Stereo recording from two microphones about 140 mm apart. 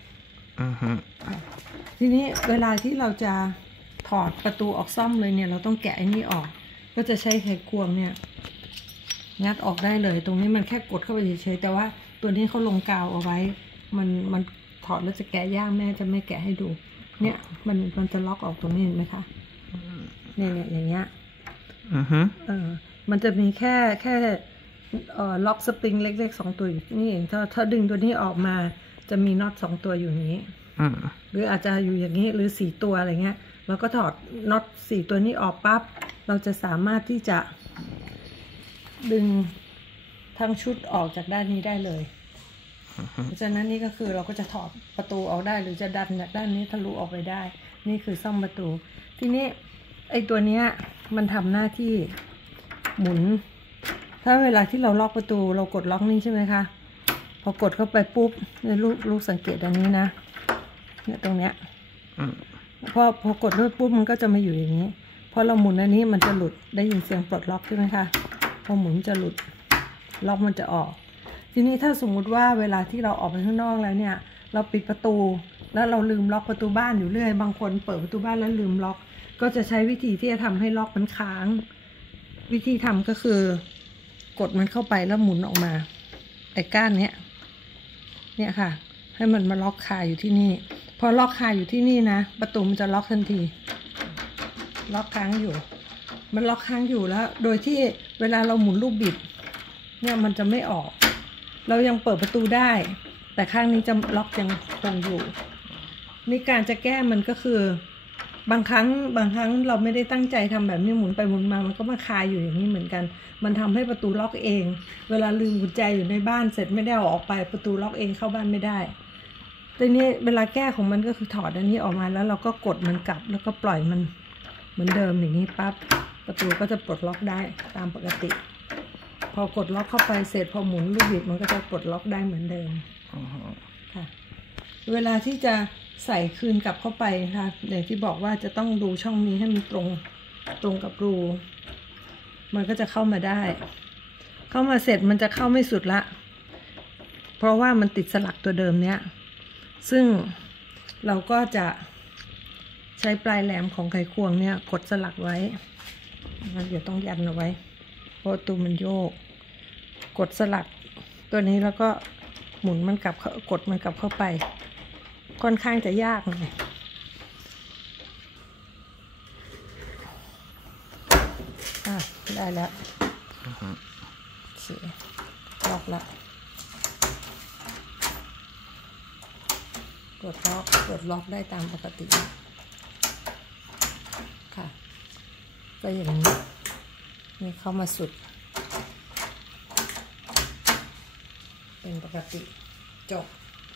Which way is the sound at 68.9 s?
30° left (ahead or behind).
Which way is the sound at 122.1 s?
15° left (ahead or behind).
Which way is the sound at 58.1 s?
40° left (ahead or behind).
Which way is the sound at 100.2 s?
20° left (ahead or behind).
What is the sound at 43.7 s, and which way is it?
Speech, 40° left (ahead or behind).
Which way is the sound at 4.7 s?
15° left (ahead or behind).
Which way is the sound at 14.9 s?
40° left (ahead or behind).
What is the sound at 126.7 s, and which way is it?
Speech, 15° left (ahead or behind).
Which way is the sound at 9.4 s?
25° left (ahead or behind).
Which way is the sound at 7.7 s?
60° left (ahead or behind).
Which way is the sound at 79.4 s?
15° left (ahead or behind).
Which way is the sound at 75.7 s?
15° left (ahead or behind).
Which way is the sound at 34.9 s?
20° left (ahead or behind).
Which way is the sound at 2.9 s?
40° left (ahead or behind).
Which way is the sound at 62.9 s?
45° left (ahead or behind).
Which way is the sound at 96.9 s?
30° left (ahead or behind).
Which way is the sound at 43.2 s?
15° left (ahead or behind).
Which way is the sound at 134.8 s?
20° left (ahead or behind).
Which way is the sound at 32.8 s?
25° left (ahead or behind).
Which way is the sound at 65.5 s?
35° left (ahead or behind).